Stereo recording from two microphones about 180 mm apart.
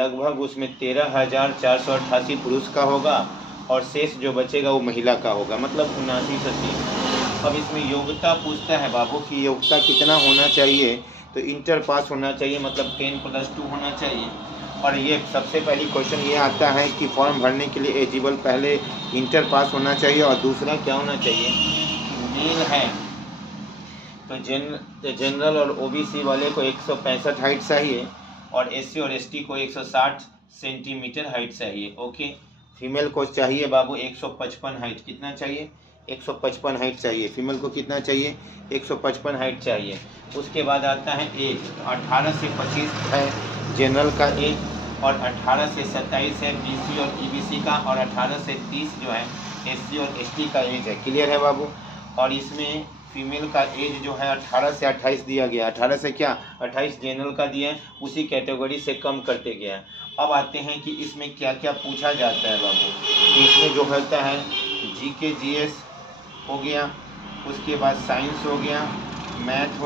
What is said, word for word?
लगभग उसमें तेरह हजार चार सौ अट्ठासी पुरुष का होगा और शेष जो बचेगा वो महिला का होगा, मतलब उनासी सती। अब इसमें योग्यता पूछता है बाबू कि योग्यता कितना होना चाहिए, तो इंटर पास होना चाहिए, मतलब टेन प्लस टू होना चाहिए। और ये सबसे पहली क्वेश्चन ये आता है कि फॉर्म भरने के लिए एलिजिबल पहले इंटर पास होना चाहिए और दूसरा क्या होना चाहिए, मेल है तो जन जनरल और ओबीसी वाले को एक सौ पैंसठ हाइट चाहिए और एससी और एसटी को एक सौ साठ सेंटीमीटर हाइट चाहिए। ओके, फीमेल को चाहिए बाबू एक सौ पचपन हाइट, कितना चाहिए, एक सौ पचपन हाइट चाहिए। फीमेल को कितना चाहिए, एक सौ पचपन हाइट चाहिए। उसके बाद आता है एज, अठारह से पच्चीस है जनरल का एज और अठारह से सत्ताईस है बीसी और ईबीसी का और अठारह से तीस जो है एससी और एसटी का एज है। क्लियर है बाबू। और इसमें फीमेल का एज जो है अठारह से अट्ठाईस दिया गया, अठारह से क्या अट्ठाईस जनरल का दिया है, उसी कैटेगरी से कम करते गया है। अब आते हैं कि इसमें क्या क्या पूछा जाता है बाबू। इसमें जो होता है जीके जीएस हो गया, उसके बाद साइंस हो गया, मैथ हो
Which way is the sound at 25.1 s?
10° left (ahead or behind).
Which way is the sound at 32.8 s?
15° left (ahead or behind).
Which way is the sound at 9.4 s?
20° left (ahead or behind).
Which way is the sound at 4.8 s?
5° left (ahead or behind).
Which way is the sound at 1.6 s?
Centre (ahead or behind).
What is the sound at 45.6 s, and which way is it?
A man's voice, 10° left (ahead or behind).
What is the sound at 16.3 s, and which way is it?
Speech, 15° left (ahead or behind).